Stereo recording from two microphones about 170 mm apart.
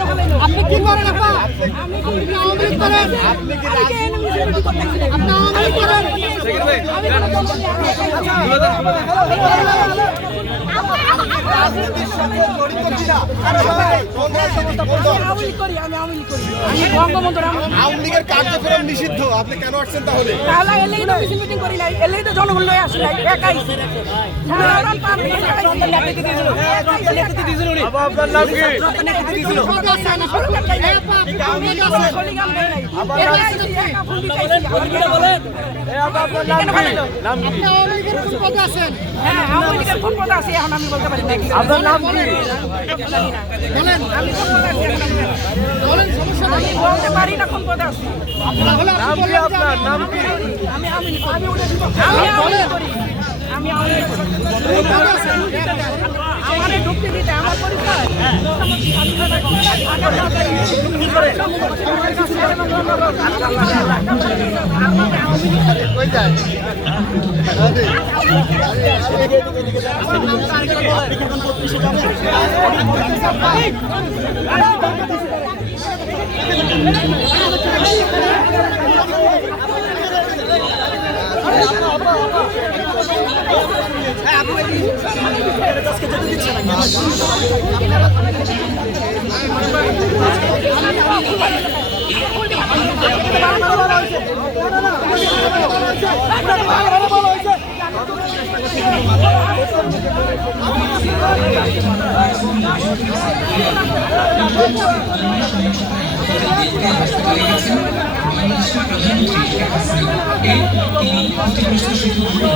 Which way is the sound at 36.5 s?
5° right (ahead or behind).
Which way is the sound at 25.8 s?
45° left (ahead or behind).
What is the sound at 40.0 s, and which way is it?
Speech, 10° right (ahead or behind).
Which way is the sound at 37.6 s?
55° right (ahead or behind).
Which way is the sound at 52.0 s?
5° right (ahead or behind).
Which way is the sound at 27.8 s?
Centre (ahead or behind).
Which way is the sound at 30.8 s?
50° right (ahead or behind).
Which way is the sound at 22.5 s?
20° right (ahead or behind).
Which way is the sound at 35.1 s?
35° left (ahead or behind).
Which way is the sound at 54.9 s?
45° right (ahead or behind).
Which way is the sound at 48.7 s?
55° right (ahead or behind).